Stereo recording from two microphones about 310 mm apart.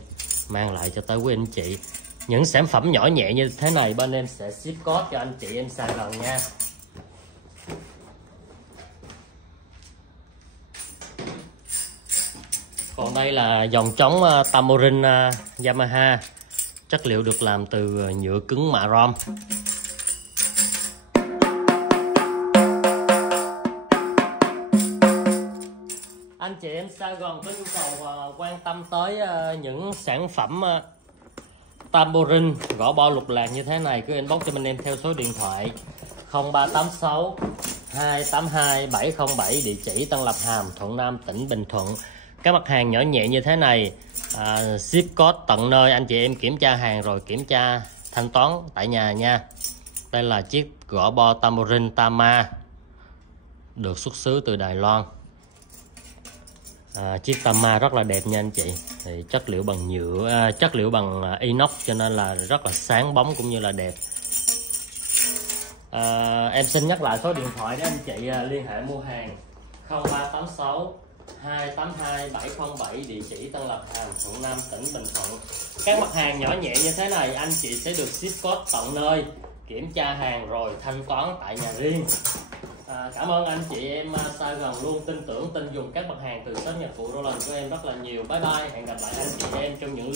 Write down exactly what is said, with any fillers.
mang lại cho tới quý anh chị. Những sản phẩm nhỏ nhẹ như thế này bên em sẽ ship code cho anh chị em xài lần nha. Còn đây là dòng trống Tamorin Yamaha, chất liệu được làm từ nhựa cứng mạ rom. Anh chị em Sài Gòn có nhu cầu quan tâm tới những sản phẩm Tamorin gõ bo lục lạc như thế này, cứ inbox cho bên em theo số điện thoại không ba tám sáu hai tám hai bảy không bảy, địa chỉ Tân Lập Hàm, Thuận Nam, tỉnh Bình Thuận. Các mặt hàng nhỏ nhẹ như thế này à, ship code tận nơi, anh chị em kiểm tra hàng rồi kiểm tra thanh toán tại nhà nha. Đây là chiếc gõ bo Tamorin Tama được xuất xứ từ Đài Loan. À, chiếc Tama rất là đẹp nha anh chị. Thì chất liệu bằng nhựa, à, chất liệu bằng inox cho nên là rất là sáng bóng cũng như là đẹp. À, em xin nhắc lại số điện thoại để anh chị à, liên hệ mua hàng không ba tám sáu hai tám hai bảy không bảy, địa chỉ Tân Lập Hàm, Thuận Nam, tỉnh Bình Thuận. Các mặt hàng nhỏ nhẹ như thế này anh chị sẽ được ship code tận nơi, kiểm tra hàng rồi thanh toán tại nhà riêng. À, cảm ơn anh chị em Sài Gòn luôn tin tưởng tin dùng các mặt hàng từ shop nhạc phụ Roland của em rất là nhiều. Bye bye, hẹn gặp lại anh chị em trong những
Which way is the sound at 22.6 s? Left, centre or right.
Centre.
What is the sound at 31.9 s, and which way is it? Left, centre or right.
Speech, centre.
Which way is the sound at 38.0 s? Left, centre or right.
Centre.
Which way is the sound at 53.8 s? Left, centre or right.
Right.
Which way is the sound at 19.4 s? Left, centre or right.
Centre.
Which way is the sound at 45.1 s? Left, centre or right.
Right.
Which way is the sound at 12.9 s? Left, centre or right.
Centre.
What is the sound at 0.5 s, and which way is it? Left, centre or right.
Speech, right.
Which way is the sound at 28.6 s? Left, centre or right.
Centre.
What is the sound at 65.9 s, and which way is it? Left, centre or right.
Speech, right.